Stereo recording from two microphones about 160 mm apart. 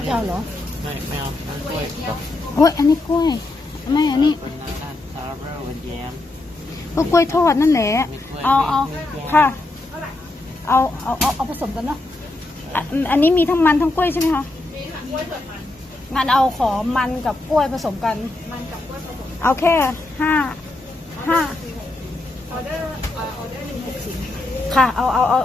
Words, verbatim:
ไม่เอาเหรอไม่ไม่เอากล้วยโอ้ยอันนี้กล้วยไม่อันนี้ก็กล้วยทอดนั่นแหละเอาเอาค่ะเอาเอาเอาเอาผสมกันเนาะอันนี้มีทั้งมันทั้งกล้วยใช่ไหมคะมีทั้งกล้วยส่วนมันงั้นเอาขอมันกับกล้วยผสมกันมันกับกล้วยผสมเอาแค่ห้าห้าออเดอร์ออเดอร์หนึ่งหกสิบค่ะเอาเอาเอา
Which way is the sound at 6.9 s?
20° left (ahead or behind).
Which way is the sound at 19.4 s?
15° left (ahead or behind).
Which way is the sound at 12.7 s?
10° left (ahead or behind).